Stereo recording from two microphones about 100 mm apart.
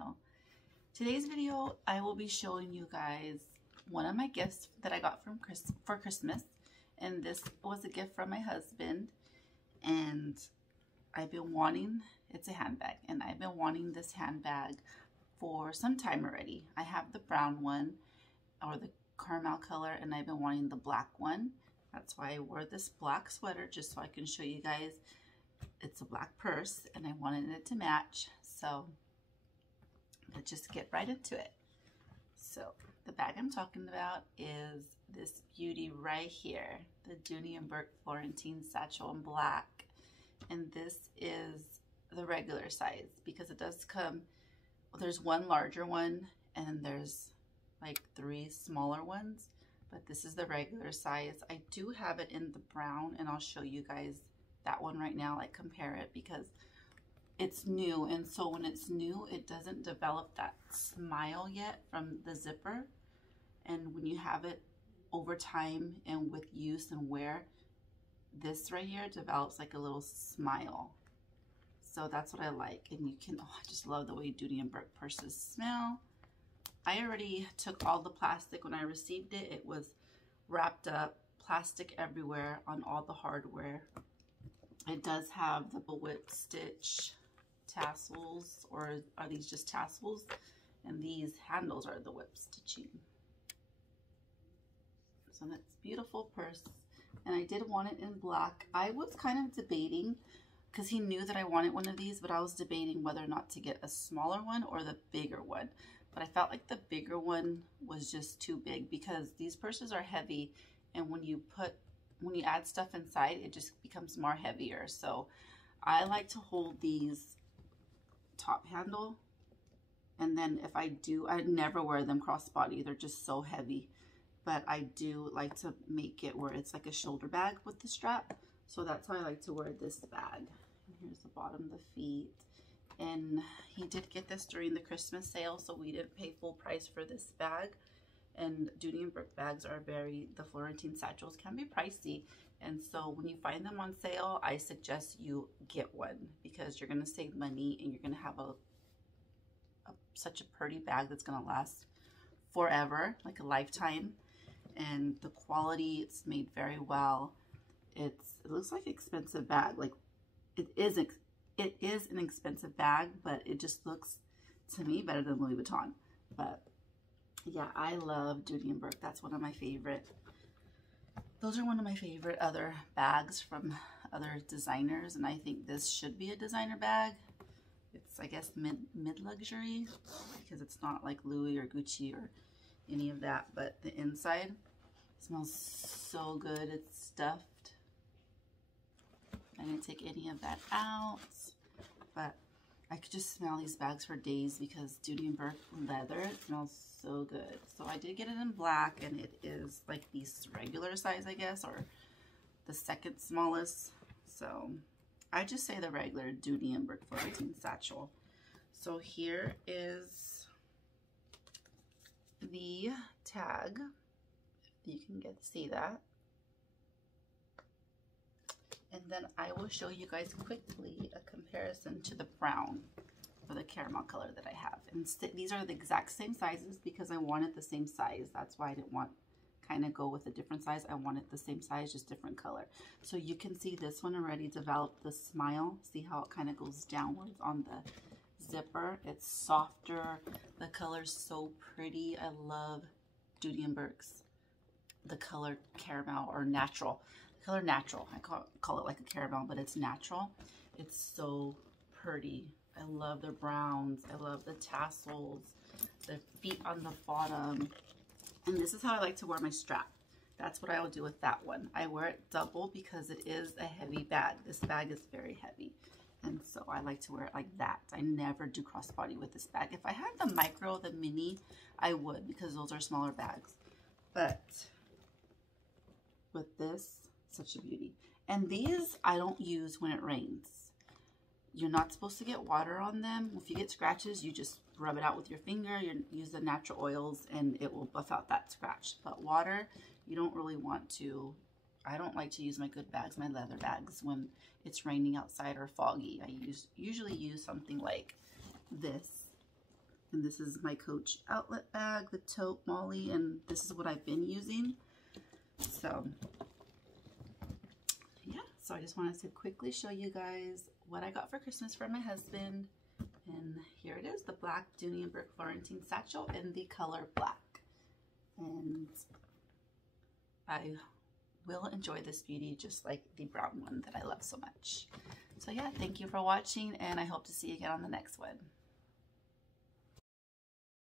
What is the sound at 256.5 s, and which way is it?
Speech, centre (ahead or behind).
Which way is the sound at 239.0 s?
5° left (ahead or behind).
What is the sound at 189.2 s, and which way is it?
Speech, 5° left (ahead or behind).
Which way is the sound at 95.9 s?
Centre (ahead or behind).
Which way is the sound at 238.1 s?
5° left (ahead or behind).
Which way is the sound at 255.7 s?
Centre (ahead or behind).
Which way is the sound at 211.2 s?
15° right (ahead or behind).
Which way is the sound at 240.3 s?
Centre (ahead or behind).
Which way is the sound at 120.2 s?
5° left (ahead or behind).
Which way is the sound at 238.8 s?
15° left (ahead or behind).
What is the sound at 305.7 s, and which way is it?
Speech, centre (ahead or behind).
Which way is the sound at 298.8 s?
10° left (ahead or behind).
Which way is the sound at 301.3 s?
Centre (ahead or behind).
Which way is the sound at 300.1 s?
15° left (ahead or behind).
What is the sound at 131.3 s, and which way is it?
Speech, centre (ahead or behind).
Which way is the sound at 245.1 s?
Centre (ahead or behind).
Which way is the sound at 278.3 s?
5° left (ahead or behind).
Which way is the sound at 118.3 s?
5° left (ahead or behind).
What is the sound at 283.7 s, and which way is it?
Speech, 5° left (ahead or behind).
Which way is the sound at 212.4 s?
Centre (ahead or behind).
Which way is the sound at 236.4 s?
5° left (ahead or behind).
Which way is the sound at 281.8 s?
Centre (ahead or behind).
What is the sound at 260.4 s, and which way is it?
Speech, centre (ahead or behind).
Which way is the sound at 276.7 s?
Centre (ahead or behind).